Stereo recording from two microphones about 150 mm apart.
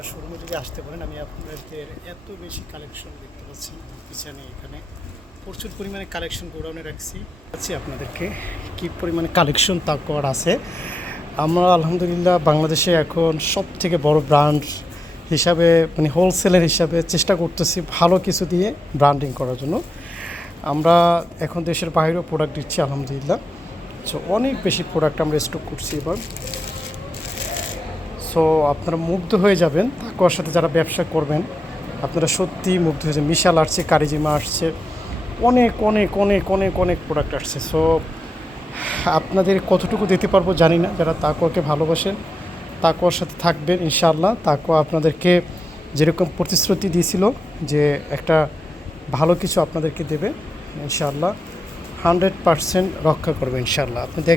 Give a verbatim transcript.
শোরুমে যদি আসতে পারেন, আমি আপনাদের এত বেশি কালেকশন দেখতে পাচ্ছি পিছনে। এখানে প্রচুর পরিমাণে কালেকশন গোডাউনে রাখছি আছি আপনাদেরকে কী পরিমাণে কালেকশন তাকওয়ার আছে। আমরা আলহামদুলিল্লাহ বাংলাদেশে এখন সব থেকে বড় ব্র্যান্ড হিসাবে মানে হোলসেলের হিসাবে চেষ্টা করতেছি ভালো কিছু দিয়ে ব্র্যান্ডিং করার জন্য। আমরা এখন দেশের বাইরেও প্রোডাক্ট দিচ্ছি আলহামদুলিল্লাহ। সো অনেক বেশি প্রোডাক্ট আমরা স্টক করছি এবার। সো আপনারা মুগ্ধ হয়ে যাবেন তাকওয়ার সাথে যারা ব্যবসা করবেন, আপনারা সত্যিই মুগ্ধ হয়ে যাবেন। মিশাল আসছে, কারিজিমা আসছে, অনেক অনেক অনেক অনেক অনেক প্রোডাক্ট আসছে। সো আপনাদের কতটুকু দিতে পারবো জানি না। যারা তাকওয়াকে ভালোবাসেন তাকওয়ার সাথে থাকবেন ইনশাআল্লাহ। তাকওয়া আপনাদেরকে যেরকম প্রতিশ্রুতি দিয়েছিল যে একটা ভালো কিছু আপনাদেরকে দেবে, ইনশাআল্লাহ হান্ড্রেড পারসেন্ট রক্ষা করবে ইনশাআল্লাহ। আপনি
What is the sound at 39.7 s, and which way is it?
Speech, 10° left (ahead or behind).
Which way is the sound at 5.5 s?
5° left (ahead or behind).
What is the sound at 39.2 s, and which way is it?
Speech, 10° right (ahead or behind).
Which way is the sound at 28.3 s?
5° left (ahead or behind).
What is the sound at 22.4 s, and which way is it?
Speech, 15° left (ahead or behind).